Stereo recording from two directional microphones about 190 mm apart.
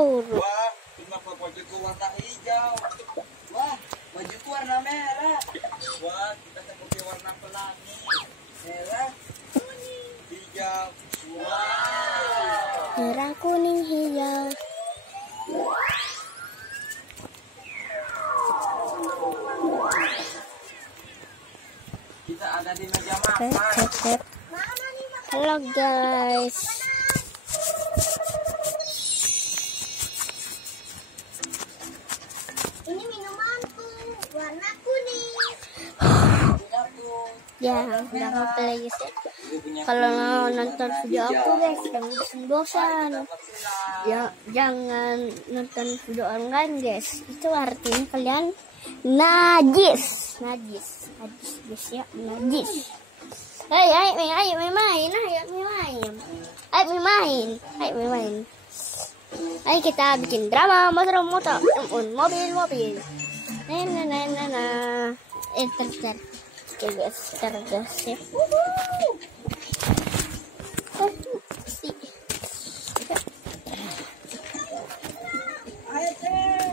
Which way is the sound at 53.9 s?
Centre (ahead or behind).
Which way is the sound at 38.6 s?
Centre (ahead or behind).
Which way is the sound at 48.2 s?
20° left (ahead or behind).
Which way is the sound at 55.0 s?
40° right (ahead or behind).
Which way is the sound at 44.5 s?
35° right (ahead or behind).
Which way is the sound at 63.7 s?
Centre (ahead or behind).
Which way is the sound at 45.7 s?
15° right (ahead or behind).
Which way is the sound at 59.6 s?
10° left (ahead or behind).